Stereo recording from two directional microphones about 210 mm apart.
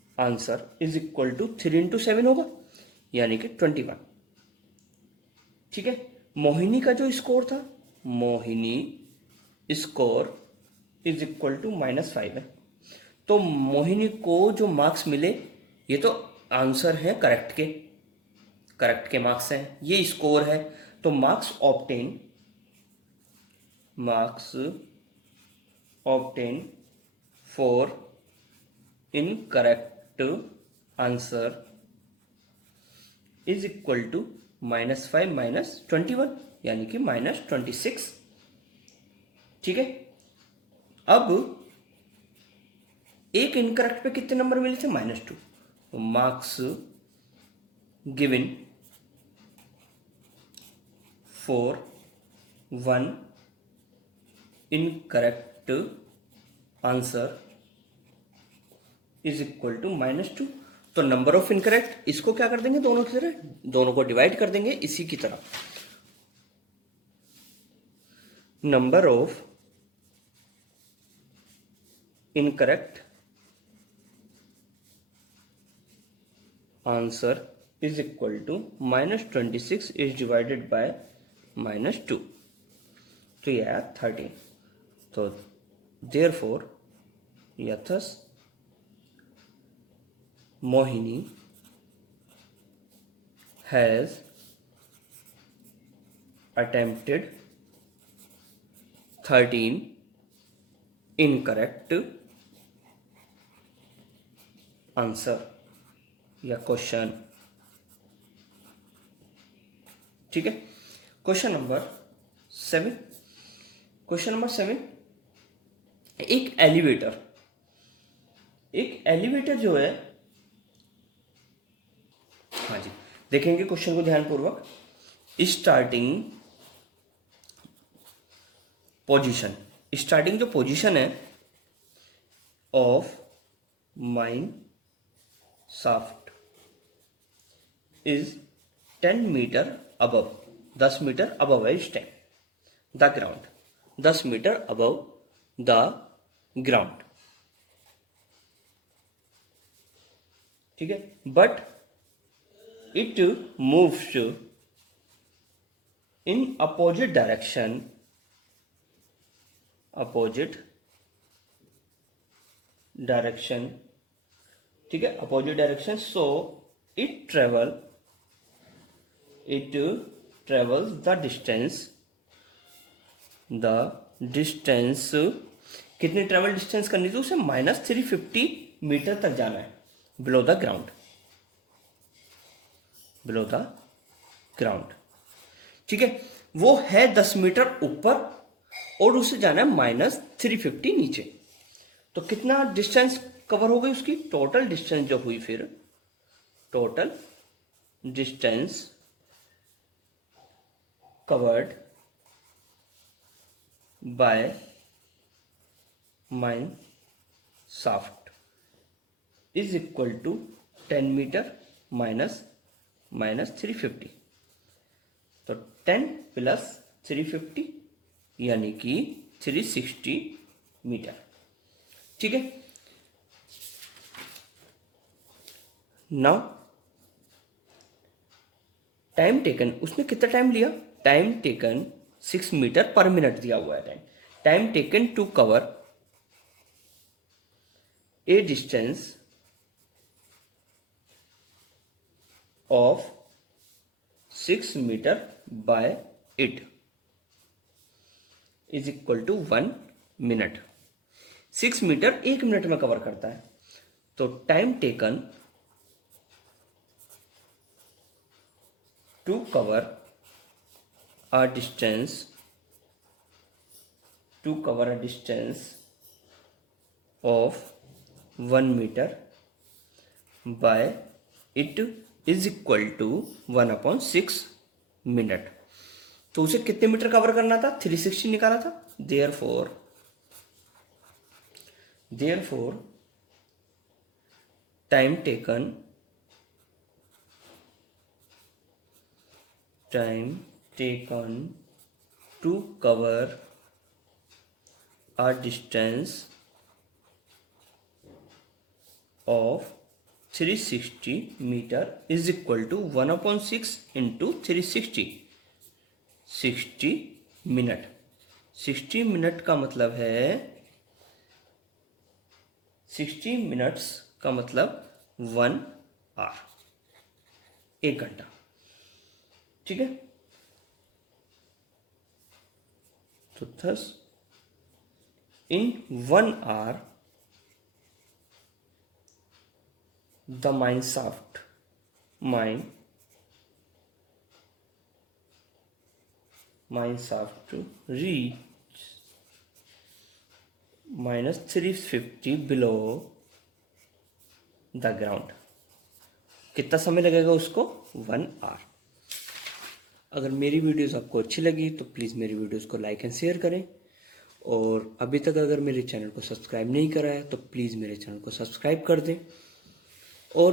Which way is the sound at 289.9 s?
50° right (ahead or behind).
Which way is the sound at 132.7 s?
50° right (ahead or behind).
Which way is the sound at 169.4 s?
35° right (ahead or behind).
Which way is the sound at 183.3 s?
50° right (ahead or behind).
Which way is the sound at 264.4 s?
40° right (ahead or behind).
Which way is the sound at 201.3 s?
45° right (ahead or behind).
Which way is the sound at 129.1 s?
50° right (ahead or behind).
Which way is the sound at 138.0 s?
50° right (ahead or behind).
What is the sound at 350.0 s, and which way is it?
Speech, 45° right (ahead or behind).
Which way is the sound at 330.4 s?
40° right (ahead or behind).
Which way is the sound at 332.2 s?
40° right (ahead or behind).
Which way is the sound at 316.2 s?
55° right (ahead or behind).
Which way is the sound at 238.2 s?
45° right (ahead or behind).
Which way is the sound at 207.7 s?
50° right (ahead or behind).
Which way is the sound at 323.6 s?
45° right (ahead or behind).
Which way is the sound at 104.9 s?
50° right (ahead or behind).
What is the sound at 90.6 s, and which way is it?
Speech, 45° right (ahead or behind).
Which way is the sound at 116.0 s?
50° right (ahead or behind).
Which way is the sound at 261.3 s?
50° right (ahead or behind).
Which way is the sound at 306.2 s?
55° right (ahead or behind).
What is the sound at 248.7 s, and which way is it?
Speech, 45° right (ahead or behind).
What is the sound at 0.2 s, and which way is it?
Speech, 45° right (ahead or behind).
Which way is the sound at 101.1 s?
55° right (ahead or behind).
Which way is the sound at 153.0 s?
35° right (ahead or behind).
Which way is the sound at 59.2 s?
45° right (ahead or behind).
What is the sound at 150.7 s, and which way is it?
Speech, 35° right (ahead or behind).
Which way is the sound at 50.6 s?
45° right (ahead or behind).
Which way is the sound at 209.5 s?
40° right (ahead or behind).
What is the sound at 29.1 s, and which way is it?
Speech, 50° right (ahead or behind).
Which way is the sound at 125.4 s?
50° right (ahead or behind).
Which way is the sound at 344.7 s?
45° right (ahead or behind).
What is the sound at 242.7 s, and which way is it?
Speech, 40° right (ahead or behind).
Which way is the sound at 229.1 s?
45° right (ahead or behind).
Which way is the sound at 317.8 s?
50° right (ahead or behind).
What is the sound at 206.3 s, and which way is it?
Speech, 50° right (ahead or behind).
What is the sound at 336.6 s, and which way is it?
Speech, 35° right (ahead or behind).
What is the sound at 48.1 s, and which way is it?
Speech, 50° right (ahead or behind).